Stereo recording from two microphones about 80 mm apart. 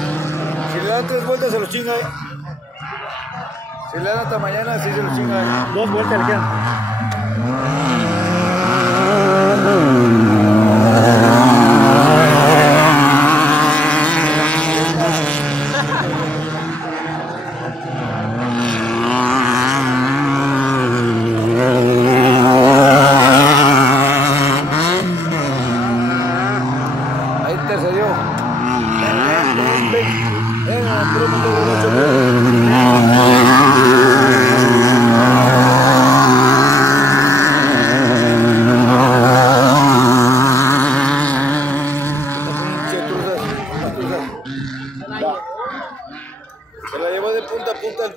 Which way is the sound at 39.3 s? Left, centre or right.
Left.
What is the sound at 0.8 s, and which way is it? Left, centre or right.
Speech, right.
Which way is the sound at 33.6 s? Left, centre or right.
Left.